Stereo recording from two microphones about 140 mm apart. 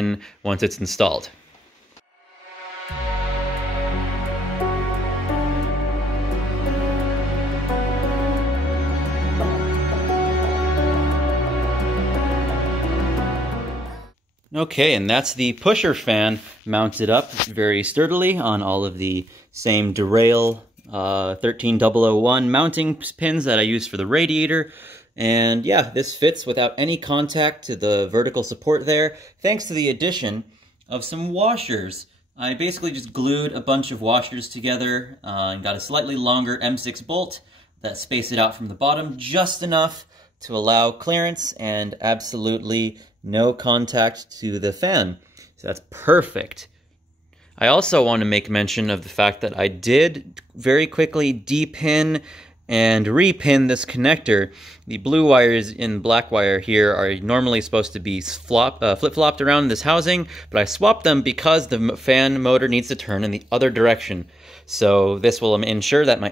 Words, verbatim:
once it's installed. Okay, and that's the pusher fan mounted up very sturdily on all of the same derail uh, thirteen thousand one mounting pins that I used for the radiator. And yeah, this fits without any contact to the vertical support there, thanks to the addition of some washers. I basically just glued a bunch of washers together uh, and got a slightly longer M six bolt that spaced it out from the bottom just enough to allow clearance and absolutely no contact to the fan. So that's perfect. I also want to make mention of the fact that I did very quickly depin and repin this connector. The blue wires and black wire here are normally supposed to be flop, uh, flip-flopped around this housing, but I swapped them because the fan motor needs to turn in the other direction. So this will ensure that my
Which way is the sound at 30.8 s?
45° right (ahead or behind).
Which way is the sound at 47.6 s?
5° left (ahead or behind).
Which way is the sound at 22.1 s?
10° right (ahead or behind).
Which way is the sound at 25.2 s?
25° right (ahead or behind).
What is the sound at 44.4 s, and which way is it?
Speech, 30° right (ahead or behind).